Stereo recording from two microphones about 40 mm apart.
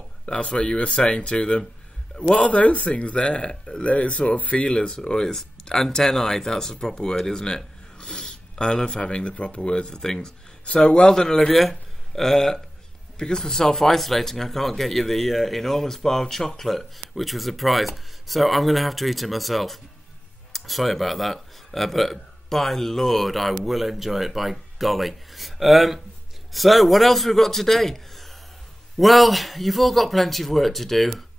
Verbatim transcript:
That's what you were saying to them. What are those things there? They're sort of feelers, or it's antennae. That's the proper word, isn't it? I love having the proper words for things. So well done, Olivia. Uh, because we're self-isolating, I can't get you the uh, enormous bar of chocolate, which was a prize. So I'm going to have to eat it myself. Sorry about that. Uh, but by Lord, I will enjoy it, by golly. Um, so what else have we got today? Well, you've all got plenty of work to do.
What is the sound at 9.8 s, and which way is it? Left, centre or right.
Speech, centre.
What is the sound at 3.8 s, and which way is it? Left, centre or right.
Speech, left.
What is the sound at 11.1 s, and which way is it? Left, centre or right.
Speech, centre.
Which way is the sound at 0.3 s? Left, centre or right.
Left.